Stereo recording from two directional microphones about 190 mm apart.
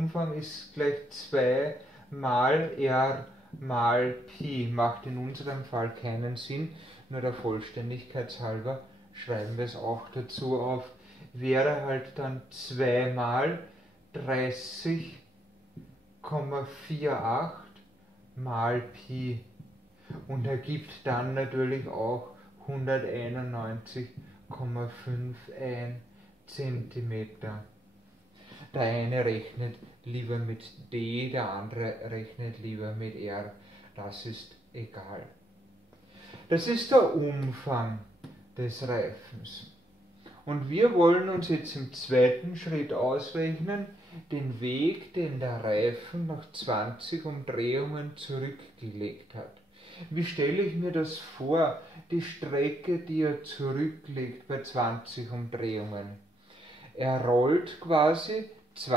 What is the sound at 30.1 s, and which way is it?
Speech, 30° right (ahead or behind).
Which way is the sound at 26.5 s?
10° right (ahead or behind).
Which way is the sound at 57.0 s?
25° right (ahead or behind).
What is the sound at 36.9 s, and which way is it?
Speech, 20° right (ahead or behind).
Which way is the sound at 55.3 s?
30° right (ahead or behind).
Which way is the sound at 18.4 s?
5° right (ahead or behind).